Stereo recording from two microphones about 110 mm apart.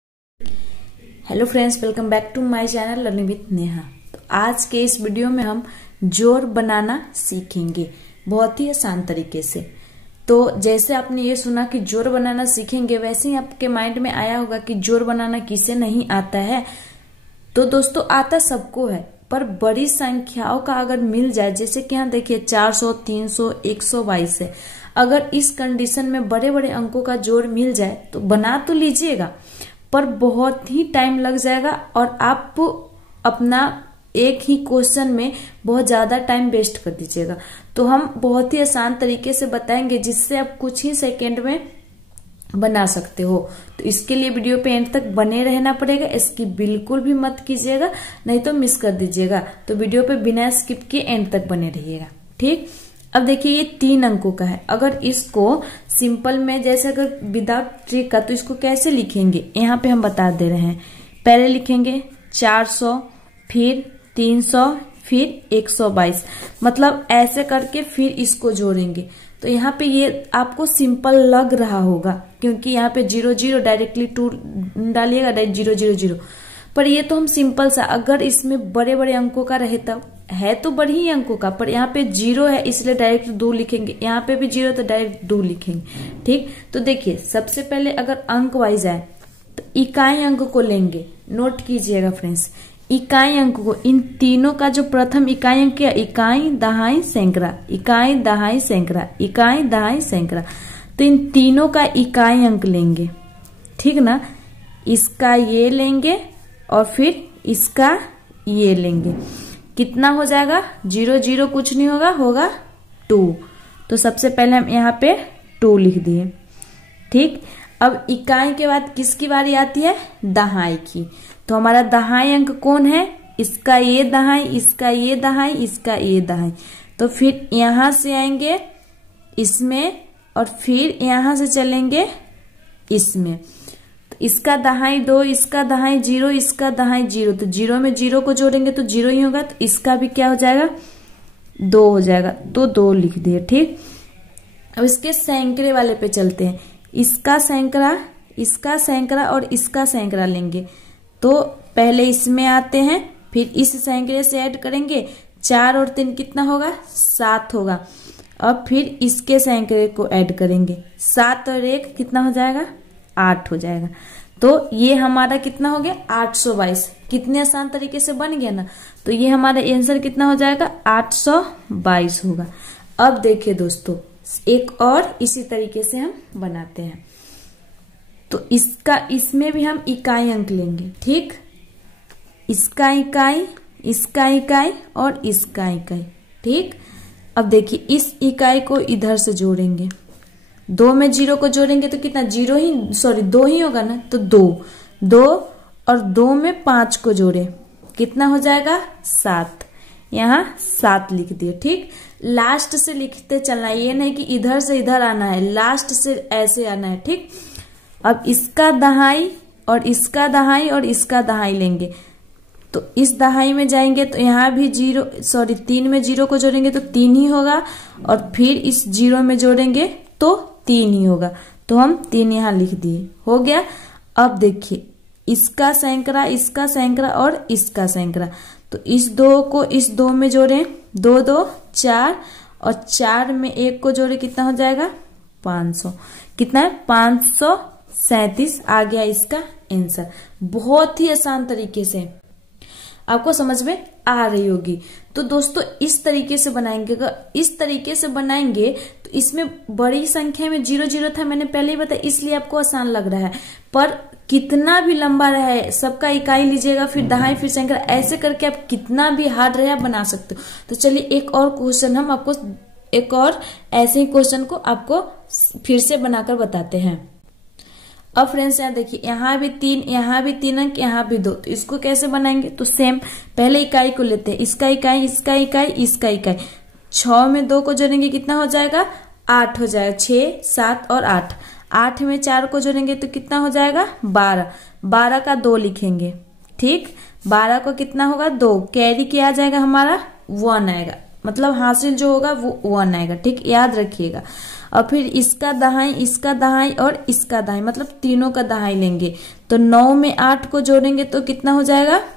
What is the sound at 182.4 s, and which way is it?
Speech, 25° left (ahead or behind).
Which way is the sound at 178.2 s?
20° left (ahead or behind).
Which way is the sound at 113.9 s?
15° left (ahead or behind).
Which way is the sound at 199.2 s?
20° left (ahead or behind).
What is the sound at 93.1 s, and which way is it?
A woman's voice, 15° left (ahead or behind).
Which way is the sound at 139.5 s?
20° left (ahead or behind).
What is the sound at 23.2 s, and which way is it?
A woman's voice, 25° left (ahead or behind).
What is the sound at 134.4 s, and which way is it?
A woman's voice, 20° left (ahead or behind).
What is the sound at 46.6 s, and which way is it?
A woman's voice, 20° left (ahead or behind).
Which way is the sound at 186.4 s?
30° left (ahead or behind).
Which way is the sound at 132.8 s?
25° left (ahead or behind).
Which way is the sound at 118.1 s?
30° left (ahead or behind).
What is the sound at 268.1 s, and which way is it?
A woman's voice, 30° left (ahead or behind).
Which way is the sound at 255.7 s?
25° left (ahead or behind).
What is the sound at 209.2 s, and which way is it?
A woman's voice, 25° left (ahead or behind).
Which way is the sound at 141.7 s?
10° left (ahead or behind).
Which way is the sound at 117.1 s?
15° left (ahead or behind).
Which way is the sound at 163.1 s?
20° left (ahead or behind).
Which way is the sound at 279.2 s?
30° left (ahead or behind).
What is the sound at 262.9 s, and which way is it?
Speech, 50° left (ahead or behind).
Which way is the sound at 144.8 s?
30° left (ahead or behind).